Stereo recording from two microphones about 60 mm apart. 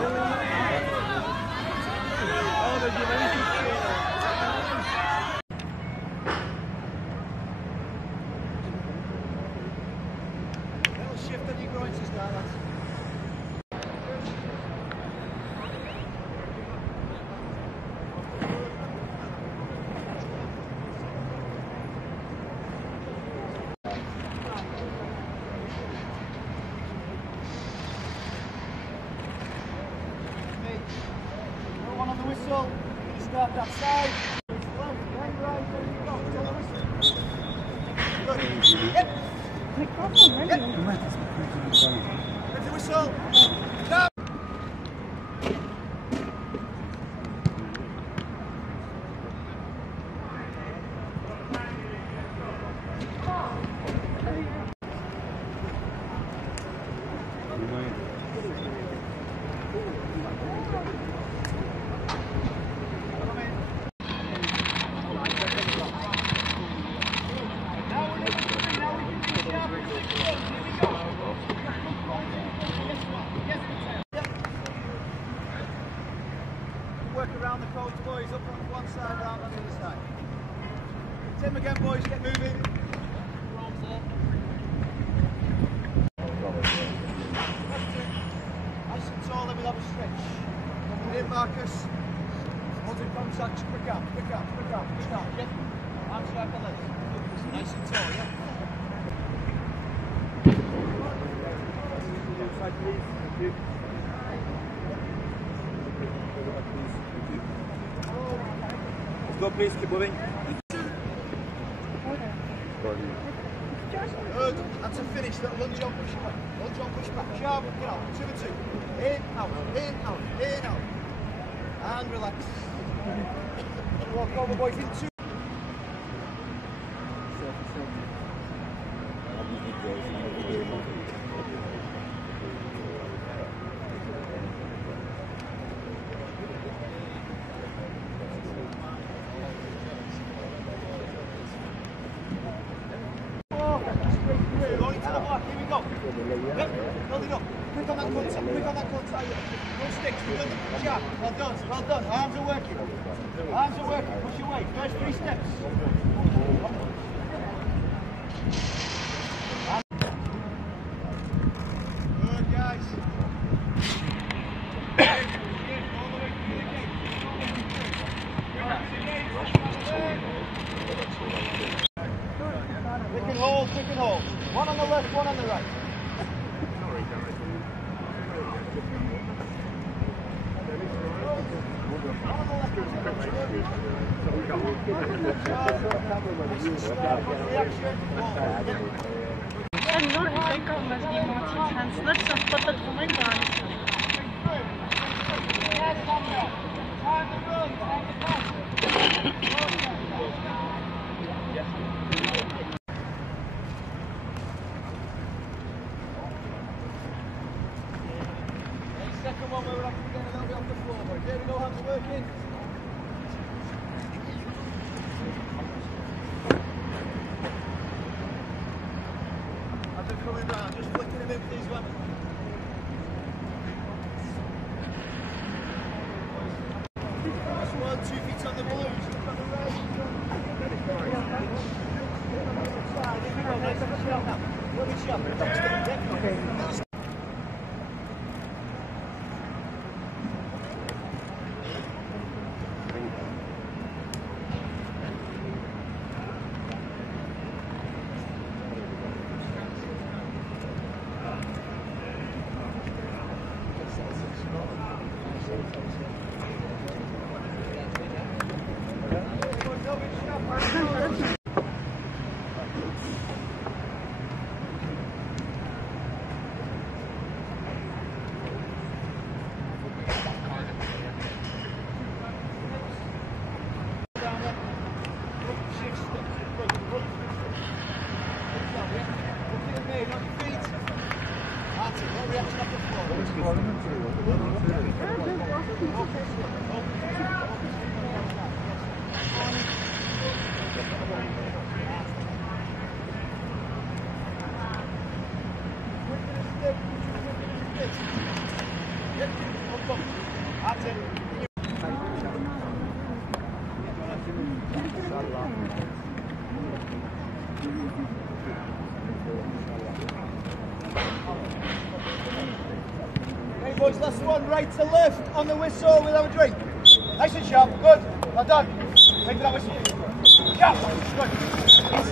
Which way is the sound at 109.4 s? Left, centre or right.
Left.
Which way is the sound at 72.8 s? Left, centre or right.
Centre.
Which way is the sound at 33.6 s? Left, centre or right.
Centre.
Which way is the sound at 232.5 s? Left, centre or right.
Left.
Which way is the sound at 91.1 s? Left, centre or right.
Centre.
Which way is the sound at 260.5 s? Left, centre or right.
Left.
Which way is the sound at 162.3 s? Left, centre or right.
Centre.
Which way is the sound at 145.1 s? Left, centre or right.
Centre.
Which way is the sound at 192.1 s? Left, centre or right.
Centre.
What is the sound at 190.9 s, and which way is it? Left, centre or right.
Speech, centre.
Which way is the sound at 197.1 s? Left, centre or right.
Centre.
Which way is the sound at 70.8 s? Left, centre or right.
Centre.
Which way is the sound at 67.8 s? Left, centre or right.
Centre.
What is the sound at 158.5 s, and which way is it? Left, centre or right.
Artillery fire, centre.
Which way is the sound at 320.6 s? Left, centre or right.
Centre.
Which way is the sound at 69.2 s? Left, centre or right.
Left.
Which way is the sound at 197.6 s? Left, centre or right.
Centre.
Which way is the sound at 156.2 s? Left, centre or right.
Left.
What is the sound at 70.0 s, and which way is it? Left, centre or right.
Vehicle, centre.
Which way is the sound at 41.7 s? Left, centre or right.
Centre.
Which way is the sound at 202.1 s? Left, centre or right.
Left.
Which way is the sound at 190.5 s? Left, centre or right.
Centre.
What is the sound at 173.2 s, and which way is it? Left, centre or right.
Vehicle, right.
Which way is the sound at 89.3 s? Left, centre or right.
Centre.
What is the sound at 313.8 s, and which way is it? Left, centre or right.
Speech, centre.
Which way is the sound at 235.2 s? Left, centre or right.
Left.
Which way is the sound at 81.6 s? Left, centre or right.
Centre.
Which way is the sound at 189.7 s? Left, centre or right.
Centre.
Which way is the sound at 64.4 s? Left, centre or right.
Left.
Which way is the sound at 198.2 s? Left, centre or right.
Centre.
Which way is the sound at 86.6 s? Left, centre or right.
Left.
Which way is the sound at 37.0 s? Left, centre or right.
Centre.